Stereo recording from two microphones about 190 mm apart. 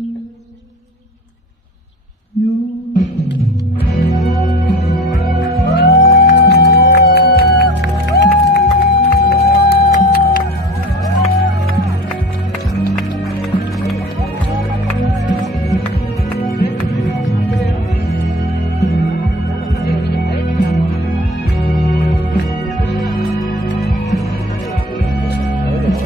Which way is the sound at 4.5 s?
55° left (ahead or behind).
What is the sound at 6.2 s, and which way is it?
Music, 60° left (ahead or behind).